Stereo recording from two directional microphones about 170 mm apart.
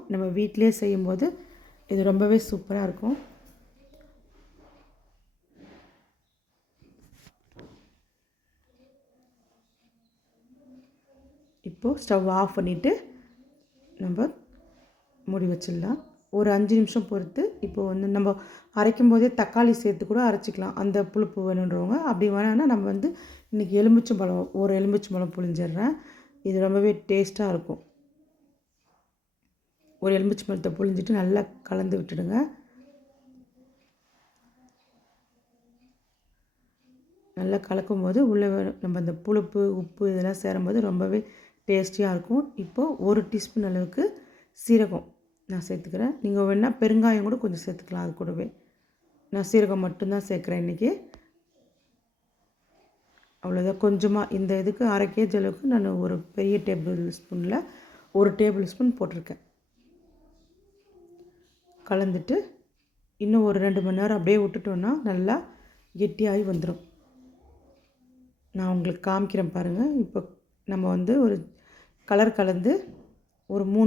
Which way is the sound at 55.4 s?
15° left (ahead or behind).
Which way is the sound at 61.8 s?
20° left (ahead or behind).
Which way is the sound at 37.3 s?
20° left (ahead or behind).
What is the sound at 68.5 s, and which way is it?
Speech, 15° left (ahead or behind).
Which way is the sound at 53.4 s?
15° left (ahead or behind).